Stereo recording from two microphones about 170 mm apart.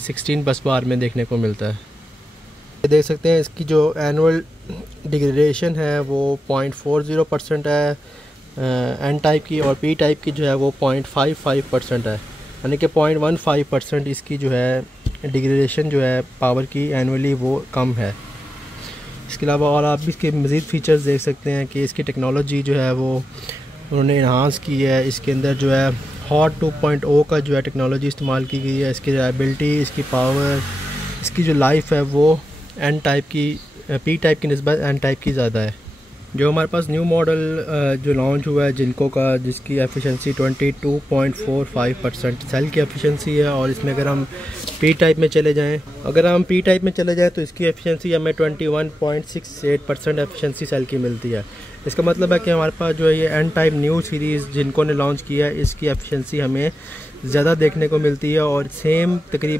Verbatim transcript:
Sixteen बस बार में देखने को मिलता है। देख सकते हैं इसकी जो एनुअल डिग्रेडेशन है वो पॉइंट फोर ज़ीरो परसेंट है एन टाइप की, और पी टाइप की जो है वो पॉइंट फाइव फाइव परसेंट है, यानी कि पॉइंट वन फाइव परसेंट इसकी जो है डिग्रेडेशन जो है पावर की एनुअली वो कम है। इसके अलावा और आप भी इसके मज़ीद फ़ीचर्स देख सकते हैं कि इसकी टेक्नोलॉजी जो है वो उन्होंने इन्हांस की है। इसके अंदर जो है हॉट टू पॉइंट ओ का जो है टेक्नोलॉजी इस्तेमाल की गई है। इसकी रिलायबिलिटी, इसकी पावर, इसकी जो लाइफ है वो एन टाइप की पी टाइप की निस्बत एन टाइप की ज़्यादा है। जो हमारे पास न्यू मॉडल जो लॉन्च हुआ है जिनको का, जिसकी efficiency twenty two point four five percent cell की एफिशिएंसी है, और इसमें अगर हम पी टाइप में चले जाएं अगर हम पी टाइप में चले जाएं तो इसकी एफिशिएंसी हमें twenty one point six eight percent efficiency cell की मिलती है। इसका मतलब है कि हमारे पास जो है ये एन टाइप न्यू सीरीज़ जिनको ने लॉन्च किया है इसकी एफिशिएंसी हमें ज़्यादा देखने को मिलती है, और सेम तकरीबन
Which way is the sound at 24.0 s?
35° right (ahead or behind).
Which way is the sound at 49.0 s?
20° left (ahead or behind).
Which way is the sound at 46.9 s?
20° left (ahead or behind).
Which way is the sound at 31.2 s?
15° left (ahead or behind).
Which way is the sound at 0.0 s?
5° left (ahead or behind).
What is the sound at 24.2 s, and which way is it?
Speech, 15° right (ahead or behind).